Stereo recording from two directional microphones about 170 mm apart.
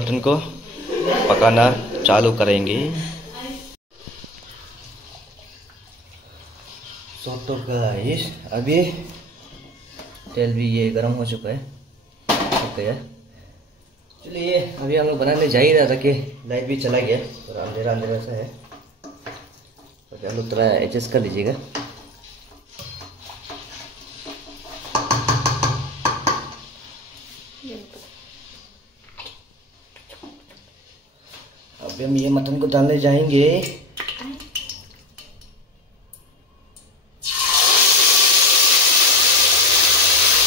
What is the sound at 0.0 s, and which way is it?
Speech, 5° right (ahead or behind).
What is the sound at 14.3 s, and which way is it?
Speech, 80° right.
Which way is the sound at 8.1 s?
65° right (ahead or behind).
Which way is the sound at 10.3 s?
70° right (ahead or behind).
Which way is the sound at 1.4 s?
5° right (ahead or behind).